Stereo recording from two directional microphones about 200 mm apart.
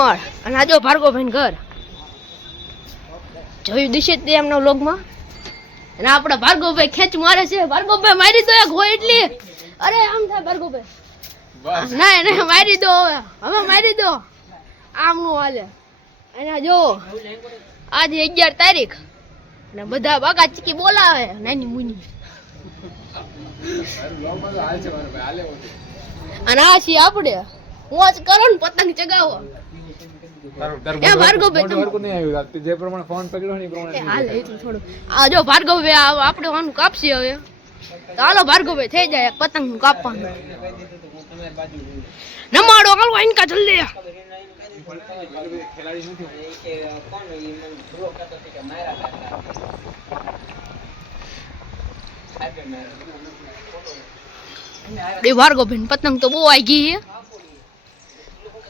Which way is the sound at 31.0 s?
50° right (ahead or behind).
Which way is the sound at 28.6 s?
60° right (ahead or behind).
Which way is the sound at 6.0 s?
10° right (ahead or behind).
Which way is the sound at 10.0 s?
25° right (ahead or behind).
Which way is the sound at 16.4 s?
30° right (ahead or behind).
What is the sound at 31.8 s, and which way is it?
A woman's voice, 15° right (ahead or behind).